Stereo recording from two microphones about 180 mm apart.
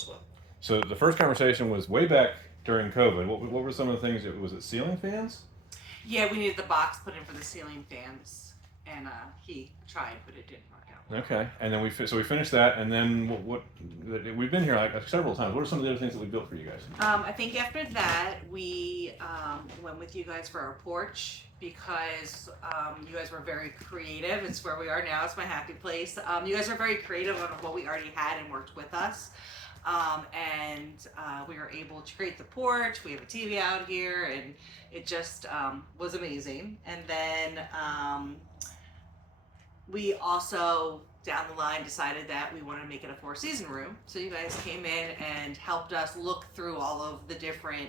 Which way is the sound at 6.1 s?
Centre (ahead or behind).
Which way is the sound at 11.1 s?
25° right (ahead or behind).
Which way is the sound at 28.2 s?
Centre (ahead or behind).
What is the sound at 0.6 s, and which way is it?
Speech, 30° right (ahead or behind).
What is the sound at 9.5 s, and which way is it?
Speech, centre (ahead or behind).